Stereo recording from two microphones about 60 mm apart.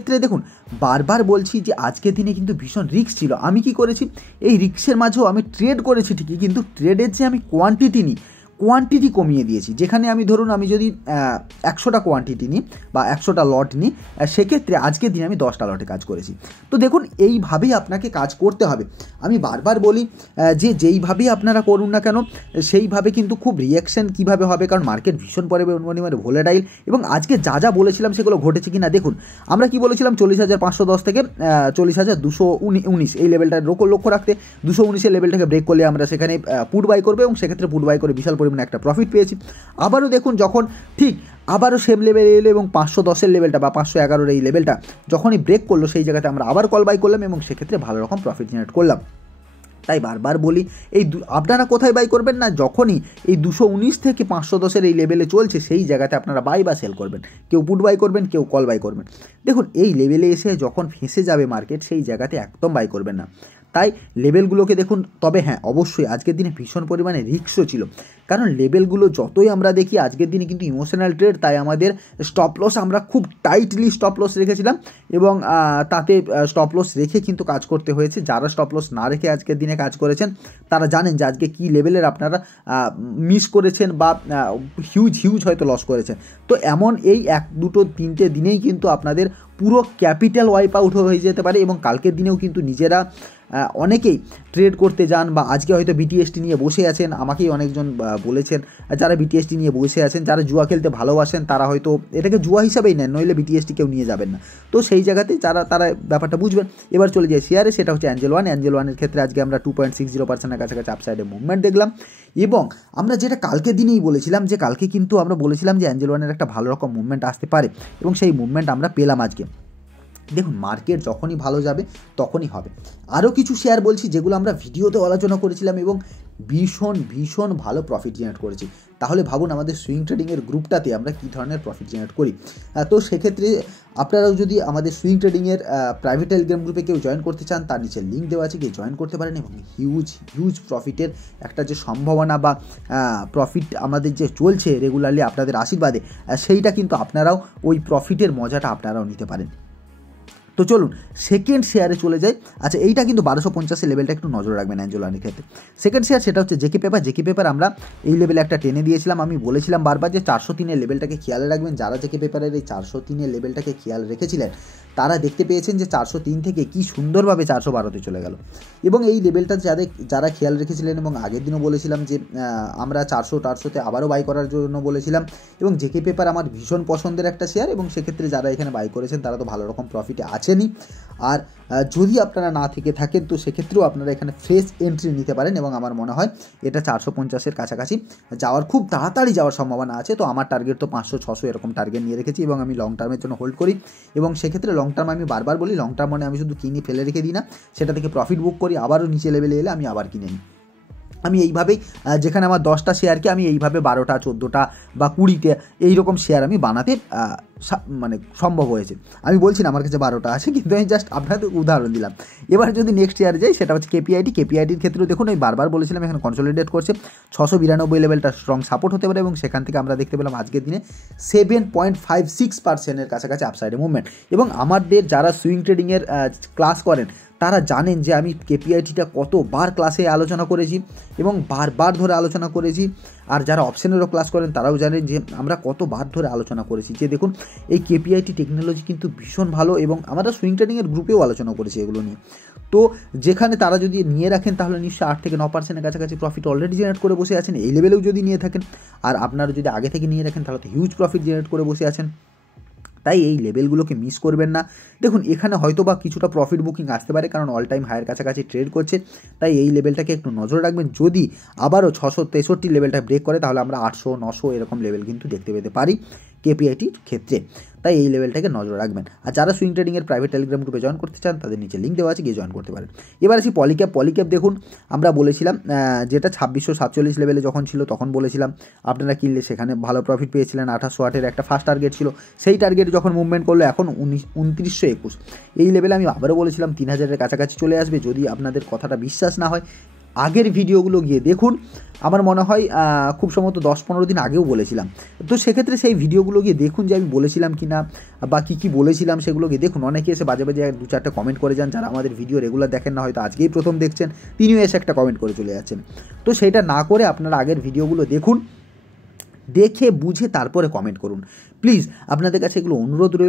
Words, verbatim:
ক্ষেত্রে দেখুন বারবার বলছি যে আজকের দিনে কিন্তু ভীষণ রিস্ক ছিল। আমি কি করেছি, এই রিস্কের মাঝেও আমি ট্রেড করেছি ঠিকই, কিন্তু ট্রেডের যে আমি কোয়ান্টিটি নিই কোয়ান্টিটি কমিয়ে দিয়েছি। যেখানে আমি ধরুন আমি যদি একশোটা কোয়ান্টিটি নিই বা একশোটা লট নিই, সেক্ষেত্রে আজকের দিনে আমি দশটা লটে কাজ করেছি। তো দেখুন এইভাবেই আপনাকে কাজ করতে হবে। আমি বারবার বলি যে যেইভাবেই আপনারা করুন না কেন সেইভাবে কিন্তু খুব রিয়াকশান কীভাবে হবে, কারণ মার্কেট ভীষণ পরিমাণে ভোলেটাইল এবং আজকে যা যা বলেছিলাম সেগুলো ঘটেছে কি না দেখুন। আমরা কি বলেছিলাম চল্লিশ হাজার পাঁচশো দশ থেকে চল্লিশ হাজার দুশো উনিশ এই লেভেলটা লক্ষ্য রাখতে, দুশো উনিশের লেভেলটাকে ব্রেক করলে আমরা সেখানে পুট বাই করবো এবং সেক্ষেত্রে পুট বাই করে বিশাল পরিমাণে একটা প্রফিট পেয়েছি। আবারও দেখুন যখন ঠিক আবারও সেম লেভেলে এলো এবং পাঁচশো দশের লেভেলটা বা পাঁচশো এগারোর এই লেভেলটা যখনই ব্রেক করলো সেই জায়গাতে আমরা আবার কল বাই করলাম এবং সেক্ষেত্রে ভালো রকম প্রফিট জেনারেট করলাম। তাই বারবার বলি এই আপনারা কোথায় বাই করবেন না, যখনই এই দুশো উনিশ থেকে পাঁচশো দশের এই লেভেলে চলছে সেই জায়গাতে আপনারা বাই বা সেল করবেন। কেউ পুট বাই করবেন, কেউ কল বাই করবেন। দেখুন এই লেভেলে এসে যখন ফেঁসে যাবে মার্কেট সেই জায়গাতে একদম বাই করবেন না। তাই লেভেলগুলোকে দেখুন, তবে হ্যাঁ অবশ্যই আজকের দিনে ভীষণ পরিমাণে রিস্কও ছিল, কারণ লেভেলগুলো যতই আমরা দেখি আজকের দিনে কিন্তু ইমোশনাল ট্রেড। তাই আমাদের স্টপ লস আমরা খুব টাইটলি স্টপ লস রেখেছিলাম এবং তাতে স্টপ লস রেখে কিন্তু কাজ করতে হয়েছে। যারা স্টপ লস না রেখে আজকের দিনে কাজ করেছেন তারা জানেন যে আজকে কী লেভেলের আপনারা মিস করেছেন বা হিউজ হিউজ হয়তো লস করেছেন। তো এমন এই এক দুটো তিনটে দিনেই কিন্তু আপনাদের পুরো ক্যাপিটাল ওয়াইপ আউট হয়ে যেতে পারে এবং কালকের দিনেও কিন্তু নিজেরা অনেকেই ট্রেড করতে যান বা আজকে হয়তো বিটিএসটি নিয়ে বসে আছেন। আমাকেই অনেকজন বলেছেন যারা বিটিএসটি নিয়ে বসে আছেন, যারা জুয়া খেলতে ভালোবাসেন তারা হয়তো এটাকে জুয়া হিসাবেই নেন, নইলে বিটিএসটি কেউ নিয়ে যাবেন না। তো সেই জায়গাতে যারা তারা ব্যাপারটা বুঝবেন। এবার চলে যায় শেয়ারে, সেটা হচ্ছে অ্যাঞ্জেল ওয়ান। অ্যাঞ্জেল ওয়ানের ক্ষেত্রে আজকে আমরা টু পয়েন্ট সিক্স জিরো পার্সেন্টের কাছাকাছি আপসাইডে মুভমেন্ট দেখলাম এবং আমরা যেটা কালকে দিনেই বলেছিলাম যে কালকে কিন্তু আমরা বলেছিলাম যে অ্যাঞ্জেল ওয়ানের একটা ভালো রকম মুভমেন্ট আসতে পারে এবং সেই মুভমেন্ট আমরা পেলাম আজকে। দেখুন মার্কেট যখনই ভালো যাবে তখনই হবে। আরও কিছু শেয়ার বলছি যেগুলো আমরা ভিডিওতে আলোচনা করেছিলাম এবং ভীষণ ভীষণ ভালো প্রফিট জেনারেট করেছি। তাহলে ভাবুন আমাদের সুইং ট্রেডিংয়ের গ্রুপটাতে আমরা কী ধরনের প্রফিট জেনারেট করি। তো সেক্ষেত্রে আপনারাও যদি আমাদের সুইং ট্রেডিংয়ের প্রাইভেট টেলিগ্রাম গ্রুপে কেউ জয়েন করতে চান তার নিচে লিঙ্ক দেওয়া আছে, গিয়ে জয়েন করতে পারেন এবং হিউজ হিউজ প্রফিটের একটা যে সম্ভাবনা বা প্রফিট আমাদের যে চলছে রেগুলারলি আপনাদের আশীর্বাদে, সেইটা কিন্তু আপনারাও ওই প্রফিটের মজাটা আপনারাও নিতে পারেন। তো চলুন সেকেন্ড শেয়ারে চলে যাই। আচ্ছা এইটা কিন্তু বারোশো পঞ্চাশের লেভেলটা একটু নজর রাখবেন অ্যাঞ্জেল ওয়ানের ক্ষেত্রে। সেকেন্ড শেয়ার সেটা হচ্ছে জেকে পেপার। জেকে পেপার আমরা এই লেভেলে একটা টেনে দিয়েছিলাম। আমি বলেছিলাম বারবার যে চারশো তিনের লেভেলটাকে খেয়াল রাখবেন। যারা জেকে পেপারের এই চারশো তিনের লেভেলটাকে খেয়াল রেখেছিলেন তারা দেখতে পেয়েছেন যে চারশো তিন থেকে কি সুন্দরভাবে চারশো বারোতে চলে গেল। এবং এই লেভেলটা যাদের যারা খেয়াল রেখেছিলেন এবং আগের দিনও বলেছিলাম যে আমরা চারশো চারশোতে আবারও বাই করার জন্য বলেছিলাম, এবং জেকে পেপার আমার ভীষণ পছন্দের একটা শেয়ার, এবং সেক্ষেত্রে যারা এখানে বাই করেছেন তারা তো ভালো রকম প্রফিটে আছেনই। আর যদি আপনারা না থেকে থাকেন তো সেক্ষেত্রেও আপনারা এখানে ফ্রেশ এন্ট্রি নিতে পারেন, এবং আমার মনে হয় এটা চারশো পঞ্চাশের কাছাকাছি যাওয়ার খুব তাড়াতাড়ি যাওয়ার সম্ভাবনা আছে। তো আমার টার্গেট তো পাঁচশো ছশো এরকম টার্গেট নিয়ে রেখেছি, এবং আমি লং টার্মের জন্য হোল্ড করি, এবং সেক্ষেত্রে লং টার্ম আমি বারবার বলি লং টার্ম মানে আমি শুধু কিনে ফেলে রেখে দিই না, সেটা থেকে প্রফিট বুক করি, আবারও নিচে লেভেলে এলে আমি আবার কিনে নিই। আমি এইভাবেই যেখানে আমার দশটা শেয়ারকে আমি এইভাবে বারোটা চোদ্দোটা বা কুড়িতে এইরকম শেয়ার আমি বানাতে মানে সম্ভব হয়েছে। আমি বলছি না আমার কাছে বারোটা আছে, কিন্তু আমি জাস্ট আপনাদের উদাহরণ দিলাম। এবার যদি নেক্সট ইয়ার যাই সেটা হচ্ছে কেপিআইটি। কেপিআইটির ক্ষেত্রেও দেখুন আমি বারবার বলেছিলাম এখানে কনসলিডেট করছে, ছশো বিরানব্বই লেভেলটা স্ট্রং সাপোর্ট হতে পারে, এবং সেখান থেকে আমরা দেখতে পেলাম আজকের দিনে সেভেন পয়েন্ট ফাইভ সিক্স পার্সেন্টের কাছাকাছি আপসাইডে মুভমেন্ট। এবং আমাদের যারা সুইং ট্রেডিংয়ের ক্লাস করেন তারা জানেন যে আমি কেপিআইটিটা কতবার ক্লাসে আলোচনা করেছি এবং বারবার ধরে আলোচনা করেছি, আর যারা অপশনেরও ক্লাস করেন তারাও জানেন যে আমরা কতবার ধরে আলোচনা করেছি যে দেখুন এই কেপিআইটি টেকনোলজি কিন্তু ভীষণ ভালো, এবং আমরা সুইং ট্রেডিংয়ের গ্রুপেও আলোচনা করেছি এগুলো নিয়ে। তো যেখানে তারা যদি নিয়ে রাখেন তাহলে নিশ্চয়ই আট থেকে ন পার্সেন্টের কাছাকাছি প্রফিট অলরেডি জেনারেট করে বসে আছেন এই লেভেলেও যদি নিয়ে থাকেন, আর আপনারা যদি আগে থেকে নিয়ে রাখেন তাহলে তো হিউজ প্রফিট জেনারেট করে বসে আছেন। তাই এই লেভেলগুলোকে মিস করবেন না। দেখুন এখানে হয়তো বা কিছুটা প্রফিট বুকিং আসতে পারে, কারণ অল টাইম হায়ার কাছাকাছি ট্রেড করছে, তাই এই লেভেলটাকে একটু নজরে রাখবেন। যদি আবারও ছশো তেষট্টি লেভেলটা ব্রেক করে তাহলে আমরা আটশো নশো এরকম লেভেল কিন্তু দেখতে পেতে পারি কেপিআইটির ক্ষেত্রে, তাই এই লেভেলটাকে নজরে রাখবেন। আর যারা সুইং ট্রেডিংয়ের প্রাইভেট টেলিগ্রাম গ্রুপে জয়েন করতে চান তাদের নিচে লিঙ্ক দেওয়া আছে, গিয়ে জয়েন করতে পারেন। এবার আসি পলিক্যাপ। পলিক্যাপ দেখুন আমরা বলেছিলাম যেটা ছাব্বিশশো সাতচল্লিশ লেভেলে যখন ছিল তখন বলেছিলাম আপনারা কিনলে সেখানে ভালো প্রফিট পেয়েছিলেন। আঠাশশো আটের একটা ফার্স্ট টার্গেট ছিল, সেই টার্গেটে যখন মুভমেন্ট করলো এখন উনিশ উনত্রিশশো একুশ এই লেভেলে আমি আবারও বলেছিলাম তিন হাজারের কাছাকাছি চলে আসবে। যদি আপনাদের কথাটা বিশ্বাস না হয় আগের ভিডিওগুলো গিয়ে দেখুন, আমার মনে হয় খুব সম্ভবত দশ পনেরো দিন আগেও বলেছিলাম। তো সেক্ষেত্রে সেই ভিডিওগুলো গিয়ে দেখুন যে আমি বলেছিলাম কি না বা কী কী বলেছিলাম সেগুলো গিয়ে দেখুন। অনেকে এসে বাজে বাজে দু চারটে কমেন্ট করে যান, যারা আমাদের ভিডিও রেগুলার দেখেন না, হয়তো আজকেই প্রথম দেখছেন, তিনিও এসে একটা কমেন্ট করে চলে যাচ্ছেন। তো সেটা না করে আপনারা আগের ভিডিওগুলো দেখুন, দেখে বুঝে তারপরে কমেন্ট করুন প্লিজ। আপনাদের কাছে এগুলো অনুরোধ রইল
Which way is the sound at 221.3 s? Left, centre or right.
Left.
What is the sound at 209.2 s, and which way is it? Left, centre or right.
Speech, left.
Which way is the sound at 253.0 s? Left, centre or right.
Left.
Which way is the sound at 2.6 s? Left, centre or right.
Left.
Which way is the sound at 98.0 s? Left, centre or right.
Left.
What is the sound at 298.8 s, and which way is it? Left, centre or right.
Speech, left.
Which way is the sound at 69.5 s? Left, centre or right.
Left.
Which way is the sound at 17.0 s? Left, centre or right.
Left.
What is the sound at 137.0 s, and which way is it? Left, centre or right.
Speech, left.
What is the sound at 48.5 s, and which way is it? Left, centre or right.
Speech, left.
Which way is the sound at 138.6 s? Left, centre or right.
Left.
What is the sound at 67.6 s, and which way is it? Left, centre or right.
Speech, left.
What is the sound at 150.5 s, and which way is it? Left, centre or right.
Speech, left.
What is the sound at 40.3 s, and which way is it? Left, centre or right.
Speech, left.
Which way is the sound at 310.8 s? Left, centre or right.
Left.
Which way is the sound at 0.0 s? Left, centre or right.
Left.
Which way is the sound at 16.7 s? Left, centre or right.
Left.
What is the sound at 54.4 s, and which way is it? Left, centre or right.
Speech, centre.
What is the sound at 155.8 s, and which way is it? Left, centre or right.
Speech, left.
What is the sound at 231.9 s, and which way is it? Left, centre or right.
Speech, left.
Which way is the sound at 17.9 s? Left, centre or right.
Left.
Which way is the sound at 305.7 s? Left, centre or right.
Left.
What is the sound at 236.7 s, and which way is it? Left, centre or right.
Speech, left.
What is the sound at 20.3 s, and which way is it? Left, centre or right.
Speech, left.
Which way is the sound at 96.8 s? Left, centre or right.
Left.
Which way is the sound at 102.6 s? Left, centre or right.
Left.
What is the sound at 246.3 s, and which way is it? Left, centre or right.
Speech, left.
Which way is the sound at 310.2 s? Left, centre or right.
Left.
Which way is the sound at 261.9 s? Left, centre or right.
Left.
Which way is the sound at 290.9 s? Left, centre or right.
Left.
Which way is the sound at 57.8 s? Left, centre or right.
Left.